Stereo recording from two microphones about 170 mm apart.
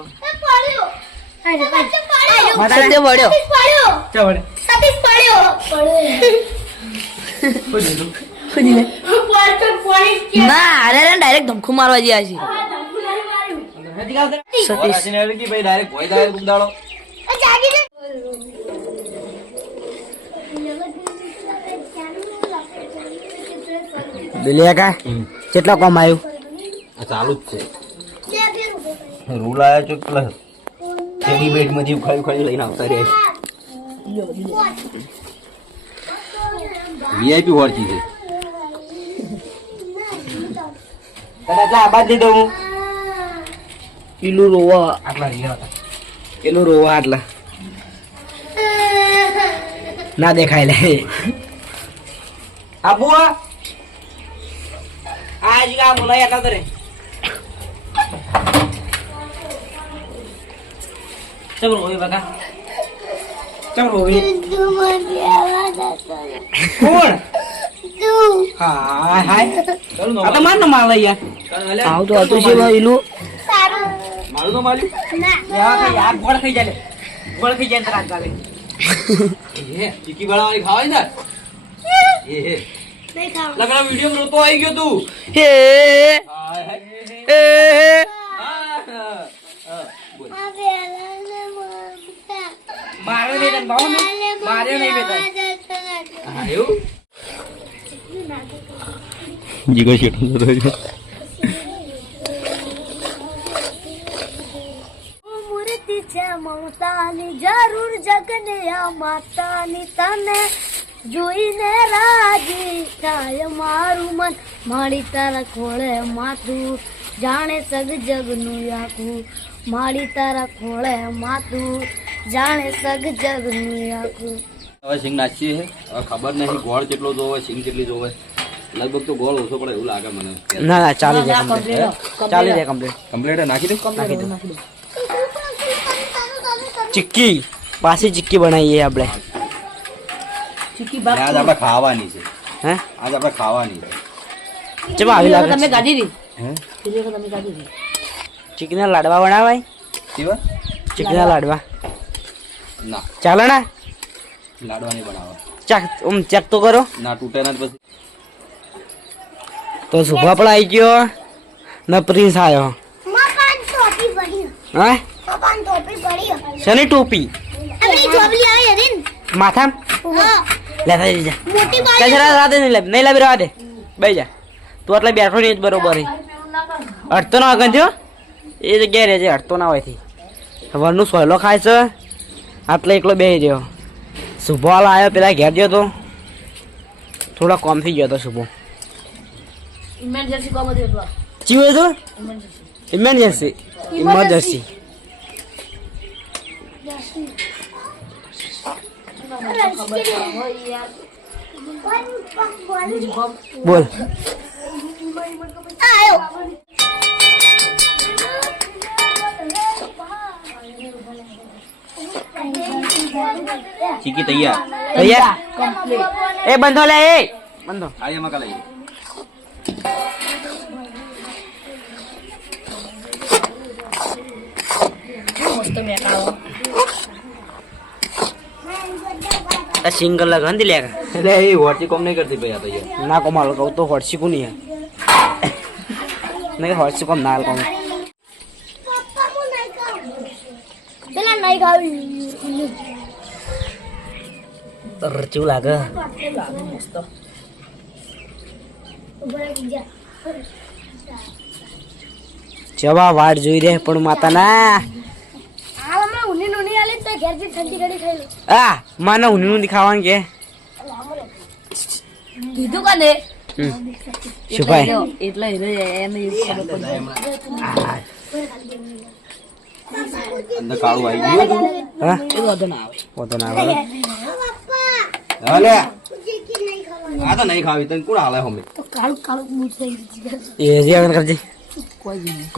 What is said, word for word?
સત્ય પડ્યો ચા પડે સતીશ પડ્યો પડ્યો ખુદી લે ના અરે ડાયરેક્ટ ધમકુ મારવા ગયા છે સતીશ ને કે ભાઈ ડાયરેક્ટ ભોય દાડે ગુંડાળો જાગી લે બિલિયા કા કેટલા કોમ આવ્યું ચાલુ જ છે રૂલ આયા છે પ્લસ તેની બેડ માં જીવ ખાઈ ખાઈ લઈને આવતા રે વીઆઈપી હોરતી છે કદાચ આબાદ દઈ દઉં પેલું રોવા આટલા રહ્યા પેલું રોવા આટલા ના દેખાય લે આબુ आज का बोला आता करे चल होय बघा चल होय तू माझी आवाज आता कोण तू हाय हाय आता मार ना मला यार आव तो तो से इलू सारू मारू तो माली ना यार यार गोळ खाई जाले गोळ खाई जाले रात जाले ए चिकी बळा वाली खावाय ना ए हे लगना वीडियो में रोतो आई गयो तू हे ए मारे नहीं तन बाऊ में मारे नहीं बेटा आयो जी को शेटिंग करो जो मूर्तीच्या ममतानी जरूर जगने या मातानी तने જોઈને રાજી થાય મારું મન મારી તારા ખોળે માથું જાણે સગ જગનું આખું મારી તારા ખોળે માથું જાણે સગ જગનું આખું હવે સિંગ નાચી છે હવે ખબર નહીં ગોળ કેટલો જોવે સિંગ કેટલી જોવે લગભગ તો ગોળ ઓછો પડે એવું લાગે મને ના ના ચાલી જાય કમ્પ્લીટ ચાલી જાય કમ્પ્લીટ કમ્પ્લીટ નાખી દે નાખી દે નાખી દે ચિક્કી પાછી ચિક્કી બનાવીએ આપણે आज આપણે ખાવાની છે હે આજ આપણે ખાવાની છે ચેમાં આવી લાગે તમે ગાડી રી હે પેલી તમે ગાડી રી ચિકના લાડવા બનાવાય કેવા ચિકના લાડવા ના ચાલે ના લાડવા નહીં બનાવો ચેક ઓમ ચેક તો કરો ના તૂટે ના પછી તો સુભા પણ આવી ગયો ન પ્રિન્સ આયો મકાન ટોપી પડી હે મકાન ટોપી પડી શની ટોપી અલી ટોપી આય રીન માથા હા લેતા જા મોટી બાઈ કચરા રાતે નહીં લે નહીં લાવી રવા દે બેઈ જા તું એટલે બેઠો નહીં બરોબર હે અડતો ના ગંજો એ જગ્યાએ રહેજે અડતો ના હોય થી વરનું સોયલો ખાય છે આટલે એકલો બેહી રહ્યો શુભો હાલ આવ્યો પેલા ઘેર ગયો તો થોડા કોમ થઈ ગયો તો શુભો ઇમરજન્સી કોમ હતી એટલો ચીવે તો ઇમરજન્સી ઇમરજન્સી बोल आयो चिकी तैयार तैयार कंप्लीट ए बंदो ले ए बंदो आया मका ले मस्त मेकाओ सिंगल लगा दी लेगा अरे ये हॉर्ची कम नहीं करती भैया तो ये ना को माल को तो हॉर्ची को नहीं है नहीं हॉर्ची को नाल को पापा मु नहीं खाओ પેલા નહીં ખાવી રચું લાગે લાગે મસ્ત જવા વાડ જોઈ રે પણ માતા ના आ माना उन्हीं उन्हीं खावांगे दीदू का ने शुभाई इतना इधर है नहीं अंदर कालू आई है हाँ ये वो तो ना आवे वो तो ना आवे अरे आ तो नहीं खावी तो कौन आला है हमें तो कालू कालू मुझसे ये जी अगर कर जी कोई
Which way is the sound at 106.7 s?
10° left (ahead or behind).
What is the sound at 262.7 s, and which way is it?
Speech, 15° left (ahead or behind).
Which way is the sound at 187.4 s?
5° right (ahead or behind).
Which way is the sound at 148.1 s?
5° right (ahead or behind).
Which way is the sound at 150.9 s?
Centre (ahead or behind).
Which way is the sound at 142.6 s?
Centre (ahead or behind).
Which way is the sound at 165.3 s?
35° left (ahead or behind).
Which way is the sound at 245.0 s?
20° right (ahead or behind).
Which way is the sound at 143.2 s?
20° left (ahead or behind).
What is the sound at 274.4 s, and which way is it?
Children playing, 55° right (ahead or behind).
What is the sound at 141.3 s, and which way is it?
Speech, 15° left (ahead or behind).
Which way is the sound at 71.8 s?
5° right (ahead or behind).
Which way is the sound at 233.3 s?
5° right (ahead or behind).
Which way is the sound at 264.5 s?
Centre (ahead or behind).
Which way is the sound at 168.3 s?
90° left.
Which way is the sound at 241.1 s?
30° right (ahead or behind).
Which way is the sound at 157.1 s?
40° left (ahead or behind).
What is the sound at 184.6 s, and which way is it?
A man's voice, centre (ahead or behind).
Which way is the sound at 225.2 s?
55° left (ahead or behind).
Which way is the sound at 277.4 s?
40° left (ahead or behind).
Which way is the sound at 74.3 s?
35° right (ahead or behind).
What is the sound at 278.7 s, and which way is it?
Speech, 50° left (ahead or behind).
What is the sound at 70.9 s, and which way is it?
A man's voice, 35° left (ahead or behind).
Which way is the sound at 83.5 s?
40° left (ahead or behind).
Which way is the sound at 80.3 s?
35° left (ahead or behind).